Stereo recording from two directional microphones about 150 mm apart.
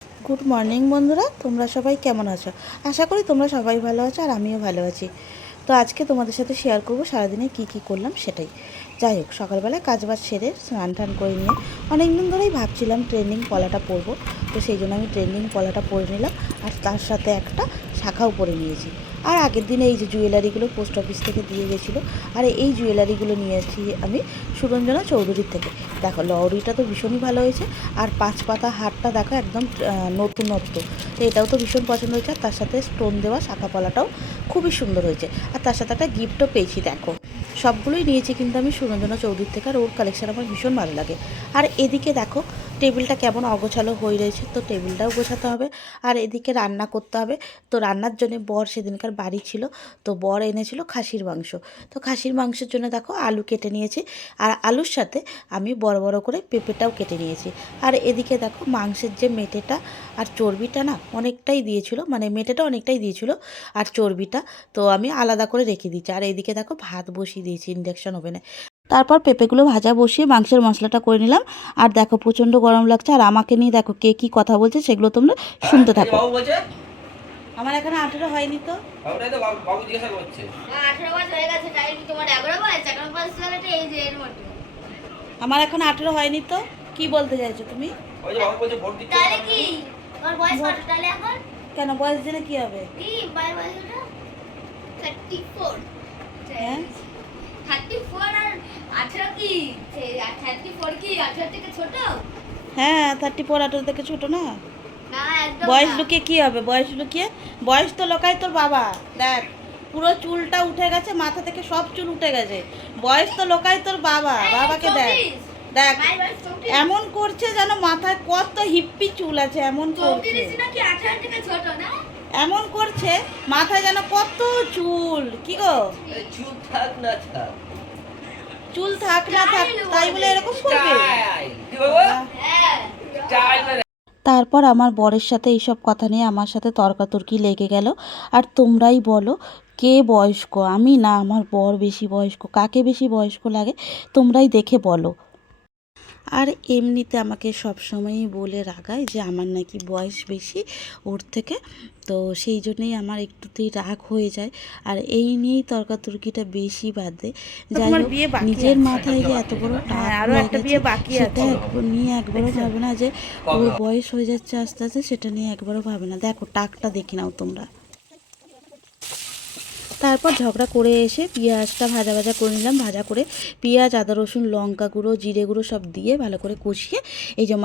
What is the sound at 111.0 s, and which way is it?
A woman's voice, 5° left (ahead or behind).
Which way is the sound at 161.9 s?
15° left (ahead or behind).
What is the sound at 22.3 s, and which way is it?
Speech, 10° left (ahead or behind).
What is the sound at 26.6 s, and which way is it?
Speech, 10° left (ahead or behind).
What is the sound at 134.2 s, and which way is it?
Speech, 25° left (ahead or behind).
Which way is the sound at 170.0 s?
20° left (ahead or behind).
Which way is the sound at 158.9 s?
10° right (ahead or behind).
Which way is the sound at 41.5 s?
10° left (ahead or behind).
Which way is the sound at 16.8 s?
15° left (ahead or behind).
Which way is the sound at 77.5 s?
5° left (ahead or behind).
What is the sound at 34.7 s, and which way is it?
Speech, 10° left (ahead or behind).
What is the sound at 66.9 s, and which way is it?
Speech, 10° left (ahead or behind).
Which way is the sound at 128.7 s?
5° left (ahead or behind).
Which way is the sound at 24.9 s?
10° left (ahead or behind).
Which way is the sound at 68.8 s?
25° left (ahead or behind).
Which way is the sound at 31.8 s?
10° left (ahead or behind).